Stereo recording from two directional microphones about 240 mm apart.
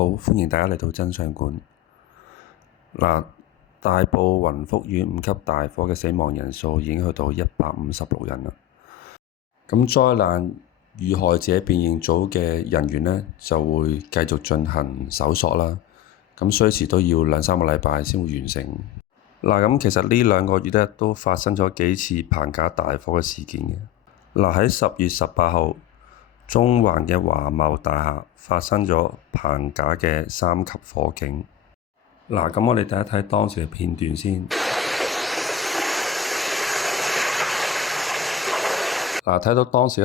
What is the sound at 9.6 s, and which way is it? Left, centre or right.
Speech, left.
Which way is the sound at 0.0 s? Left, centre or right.
Left.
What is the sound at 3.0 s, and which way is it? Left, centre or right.
Speech, left.